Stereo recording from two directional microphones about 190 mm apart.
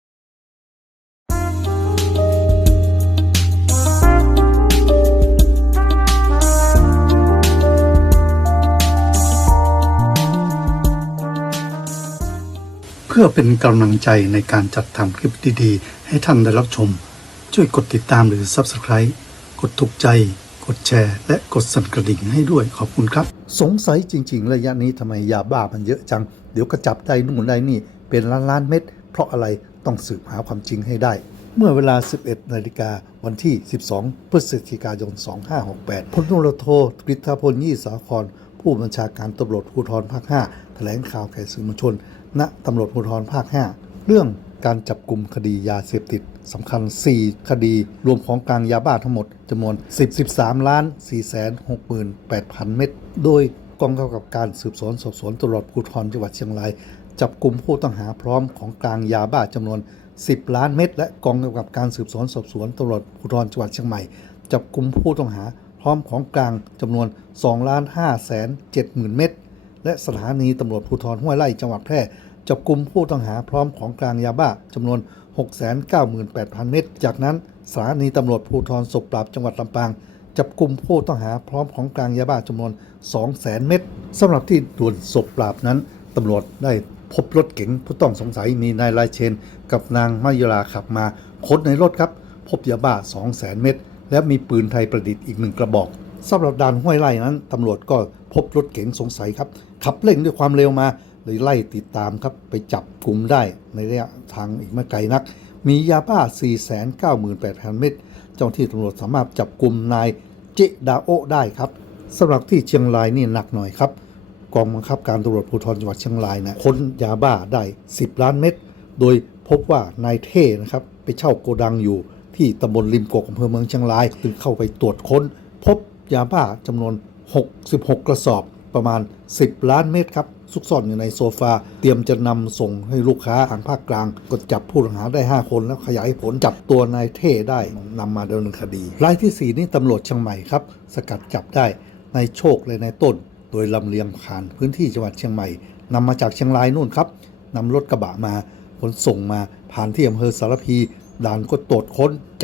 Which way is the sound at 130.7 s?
30° left (ahead or behind).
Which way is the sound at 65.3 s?
25° left (ahead or behind).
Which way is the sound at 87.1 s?
20° left (ahead or behind).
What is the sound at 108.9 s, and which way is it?
Speech, 30° left (ahead or behind).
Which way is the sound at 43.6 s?
20° left (ahead or behind).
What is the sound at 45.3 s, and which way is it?
A man's voice, 25° left (ahead or behind).